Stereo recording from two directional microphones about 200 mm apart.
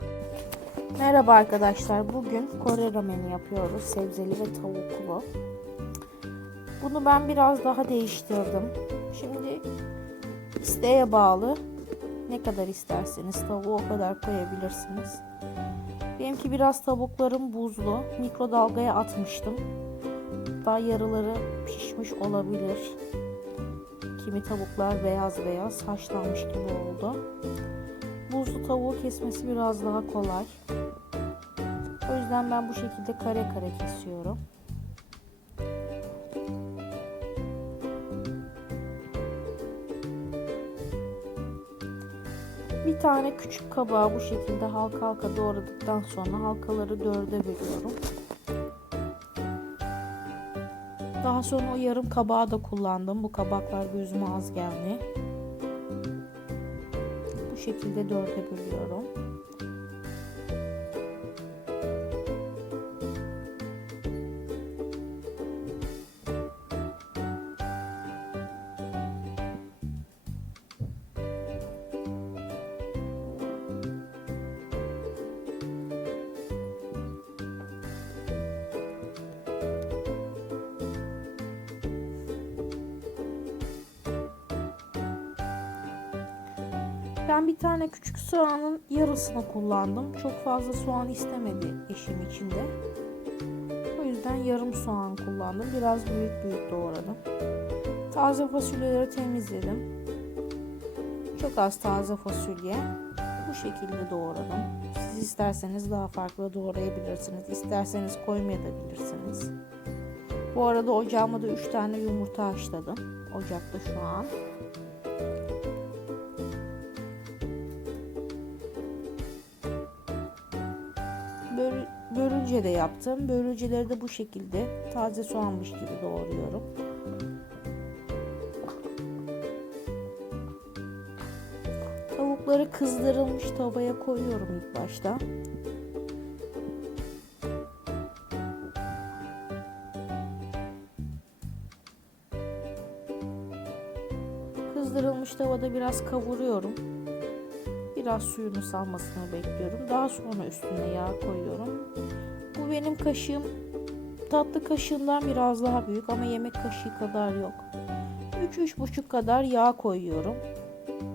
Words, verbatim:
Merhaba arkadaşlar, bugün Kore rameni yapıyoruz, sebzeli ve tavuklu. Bunu ben biraz daha değiştirdim. Şimdi isteğe bağlı, ne kadar isterseniz tavuğu o kadar koyabilirsiniz. Benimki biraz tavuklarım buzlu, mikrodalgaya atmıştım. Daha yarıları pişmiş olabilir. Kimi tavuklar beyaz beyaz haşlanmış gibi oldu. Buzlu tavuğu kesmesi biraz daha kolay. O yüzden ben bu şekilde kare kare kesiyorum. Bir tane küçük kabağı bu şekilde halka halka doğradıktan sonra halkaları dörde bölüyorum. Daha sonra o yarım kabağı da kullandım. Bu kabaklar gözüme az geldi. Bu şekilde dörde bölüyorum. Ben bir tane küçük soğanın yarısını kullandım. Çok fazla soğan istemedi eşim içinde. O yüzden yarım soğan kullandım. Biraz büyük büyük doğradım. Taze fasulyeleri temizledim. Çok az taze fasulye. Bu şekilde doğradım. Siz isterseniz daha farklı doğrayabilirsiniz. İsterseniz koymayabilirsiniz. Bu arada ocağıma da üç tane yumurta haşladım. Ocakta şu an. Börülce de yaptım. Börülceleri de bu şekilde taze soğanmış gibi doğruyorum. Tavukları kızdırılmış tavaya koyuyorum ilk başta. Kızdırılmış tavada biraz kavuruyorum. Biraz suyunu salmasını bekliyorum. Daha sonra üstüne yağ koyuyorum. Bu benim kaşığım tatlı kaşığından biraz daha büyük ama yemek kaşığı kadar yok. üç üç buçuk kadar yağ koyuyorum.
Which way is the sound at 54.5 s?
10° left (ahead or behind).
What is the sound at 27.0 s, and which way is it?
Music, 25° left (ahead or behind).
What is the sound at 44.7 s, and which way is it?
Music, 20° left (ahead or behind).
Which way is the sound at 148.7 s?
20° left (ahead or behind).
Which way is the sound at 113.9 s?
10° left (ahead or behind).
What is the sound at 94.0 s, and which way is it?
A woman's voice, 10° left (ahead or behind).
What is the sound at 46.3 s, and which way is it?
Speech, 20° left (ahead or behind).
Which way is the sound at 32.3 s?
10° left (ahead or behind).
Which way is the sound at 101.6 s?
10° left (ahead or behind).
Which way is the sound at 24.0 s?
10° left (ahead or behind).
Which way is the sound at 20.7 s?
15° left (ahead or behind).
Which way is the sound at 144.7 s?
5° left (ahead or behind).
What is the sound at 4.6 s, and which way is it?
Speech, 25° left (ahead or behind).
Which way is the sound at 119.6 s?
Centre (ahead or behind).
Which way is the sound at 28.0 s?
Centre (ahead or behind).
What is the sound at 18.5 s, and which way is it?
A woman's voice, 10° left (ahead or behind).